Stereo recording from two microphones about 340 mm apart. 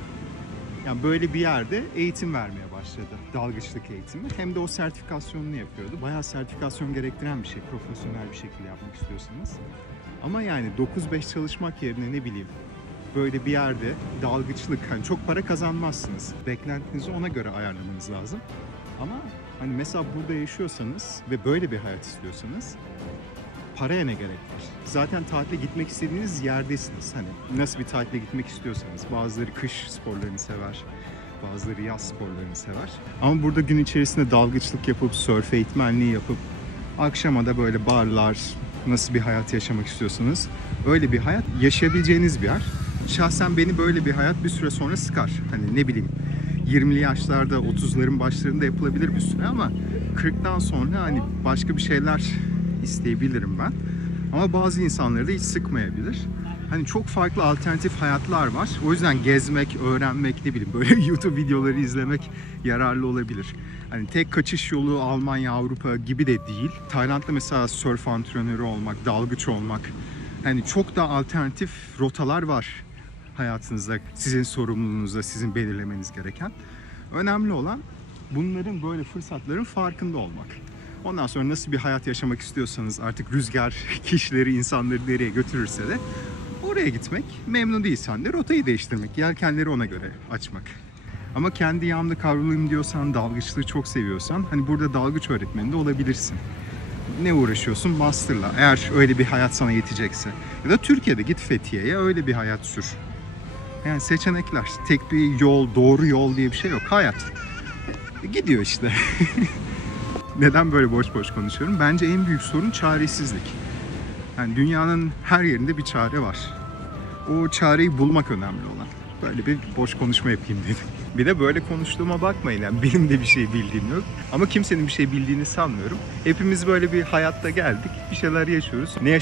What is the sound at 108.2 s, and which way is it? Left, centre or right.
Speech, centre.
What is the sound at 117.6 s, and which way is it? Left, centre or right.
Speech, centre.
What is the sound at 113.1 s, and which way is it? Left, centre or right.
Speech, centre.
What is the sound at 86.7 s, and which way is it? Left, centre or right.
Speech, centre.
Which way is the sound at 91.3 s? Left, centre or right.
Centre.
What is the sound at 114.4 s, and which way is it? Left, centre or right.
Speech, centre.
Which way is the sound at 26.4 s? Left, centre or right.
Centre.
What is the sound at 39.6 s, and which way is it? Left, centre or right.
Speech, centre.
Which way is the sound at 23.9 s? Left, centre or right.
Centre.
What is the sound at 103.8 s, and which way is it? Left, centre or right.
Speech, centre.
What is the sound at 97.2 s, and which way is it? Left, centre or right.
Speech, centre.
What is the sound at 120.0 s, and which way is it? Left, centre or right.
Speech, centre.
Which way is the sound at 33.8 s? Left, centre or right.
Centre.